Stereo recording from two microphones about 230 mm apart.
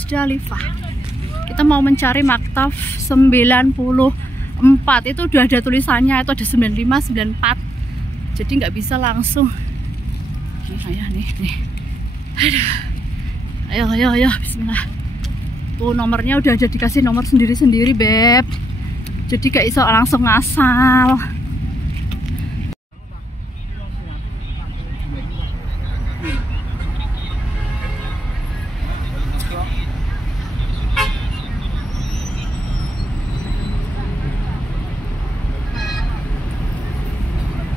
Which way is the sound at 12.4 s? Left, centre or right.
Right.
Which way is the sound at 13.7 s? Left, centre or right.
Centre.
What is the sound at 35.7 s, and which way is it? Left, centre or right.
Vehicle, centre.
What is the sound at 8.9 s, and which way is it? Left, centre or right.
Speech, right.